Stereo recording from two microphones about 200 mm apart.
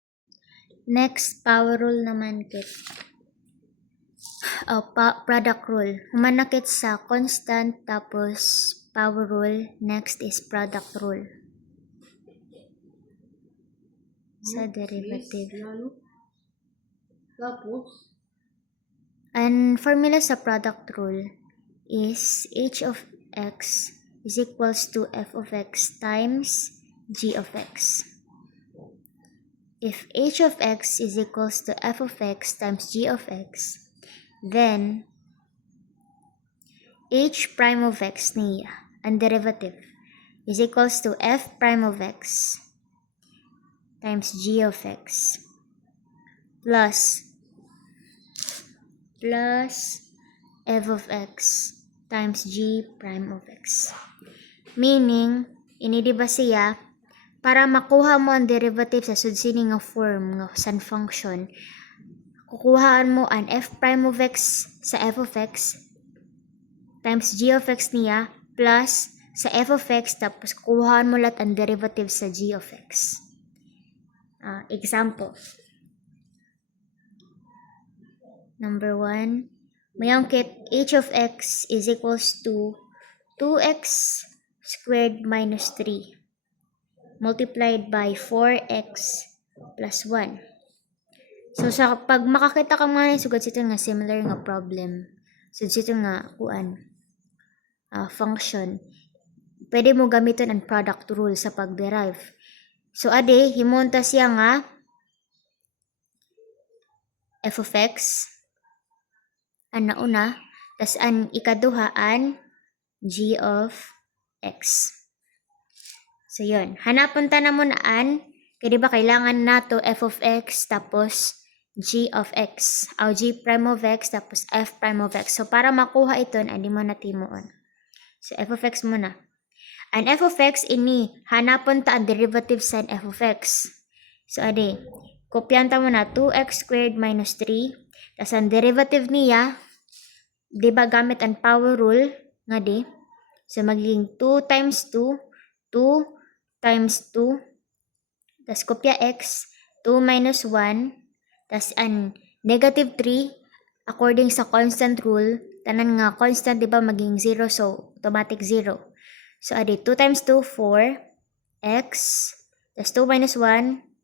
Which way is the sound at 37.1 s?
60° left (ahead or behind).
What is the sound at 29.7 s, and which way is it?
A woman's voice, 60° left (ahead or behind).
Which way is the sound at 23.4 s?
60° left (ahead or behind).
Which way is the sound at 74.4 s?
55° left (ahead or behind).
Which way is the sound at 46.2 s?
55° left (ahead or behind).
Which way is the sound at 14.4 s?
60° left (ahead or behind).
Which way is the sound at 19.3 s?
60° left (ahead or behind).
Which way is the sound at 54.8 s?
60° left (ahead or behind).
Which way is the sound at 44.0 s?
60° left (ahead or behind).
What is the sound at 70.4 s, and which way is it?
A woman's voice, 60° left (ahead or behind).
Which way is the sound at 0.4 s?
60° left (ahead or behind).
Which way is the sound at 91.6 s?
55° left (ahead or behind).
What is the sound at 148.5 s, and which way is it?
Speech, 55° left (ahead or behind).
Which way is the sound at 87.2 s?
55° left (ahead or behind).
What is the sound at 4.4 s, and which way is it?
A woman's voice, 60° left (ahead or behind).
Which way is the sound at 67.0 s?
60° left (ahead or behind).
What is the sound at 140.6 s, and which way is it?
A woman's voice, 60° left (ahead or behind).